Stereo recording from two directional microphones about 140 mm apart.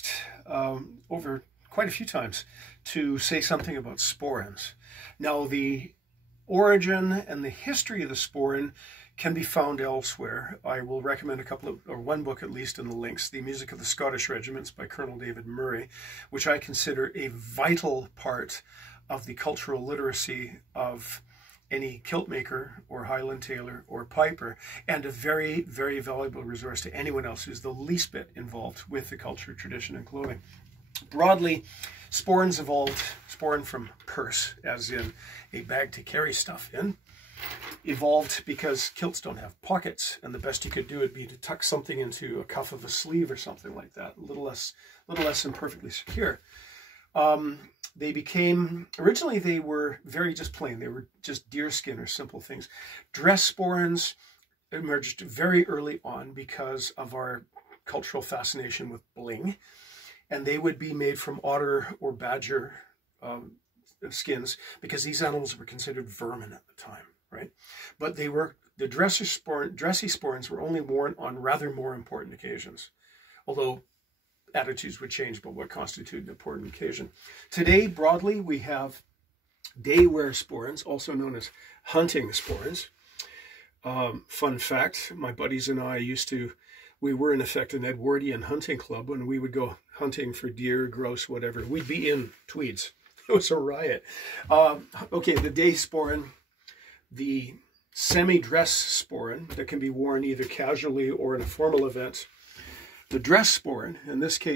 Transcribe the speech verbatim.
asked um, over quite a few times to say something about sporins. Now, the origin and the history of the sporin can be found elsewhere. I will recommend a couple of, or one book at least in the links, The Music of the Scottish Regiments by Colonel David Murray, which I consider a vital part of the cultural literacy of any kilt maker or Highland tailor or piper, and a very, very valuable resource to anyone else who's the least bit involved with the culture, tradition, and clothing. Broadly, sporins evolved, sporin from purse, as in a bag to carry stuff in, evolved because kilts don't have pockets, and the best you could do would be to tuck something into a cuff of a sleeve or something like that, a little less, little less than perfectly secure. Um, they became, originally they were very just plain, they were just deerskin or simple things. Dress sporins emerged very early on because of our cultural fascination with bling, and they would be made from otter or badger um, skins because these animals were considered vermin at the time, right? But they were, the dresser sporin, dressy sporins were only worn on rather more important occasions, although attitudes would change about what constituted an important occasion. Today, broadly, we have day wear sporins, also known as hunting sporins. Um, fun fact, my buddies and I used to, we were in effect an Edwardian hunting club. When we would go hunting for deer, grouse, whatever, we'd be in tweeds. It was a riot. Um, okay, the day sporin, the semi-dress sporin that can be worn either casually or in a formal event. The dress sporin, in this case,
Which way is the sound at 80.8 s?
40° left (ahead or behind).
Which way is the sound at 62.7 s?
25° left (ahead or behind).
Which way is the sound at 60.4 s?
15° left (ahead or behind).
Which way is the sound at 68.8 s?
10° left (ahead or behind).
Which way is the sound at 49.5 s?
5° left (ahead or behind).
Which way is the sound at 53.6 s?
20° left (ahead or behind).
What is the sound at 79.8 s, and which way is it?
Speech, 15° right (ahead or behind).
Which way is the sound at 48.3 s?
25° left (ahead or behind).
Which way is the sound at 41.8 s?
25° left (ahead or behind).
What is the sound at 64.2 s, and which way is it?
Speech, 20° left (ahead or behind).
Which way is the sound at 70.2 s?
25° left (ahead or behind).